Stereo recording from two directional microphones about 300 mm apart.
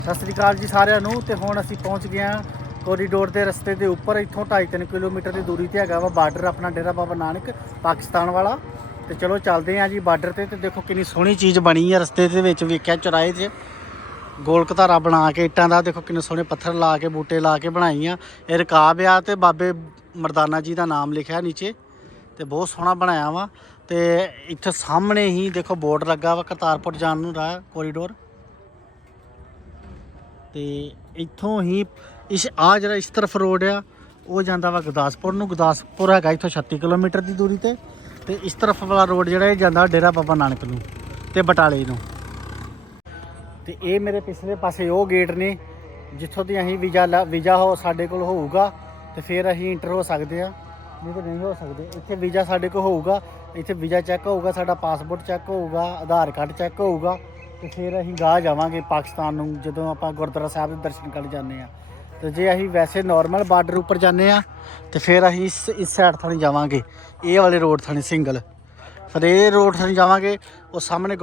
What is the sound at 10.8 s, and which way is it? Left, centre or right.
Speech, left.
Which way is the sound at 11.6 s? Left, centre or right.
Centre.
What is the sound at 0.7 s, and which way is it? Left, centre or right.
Speech, centre.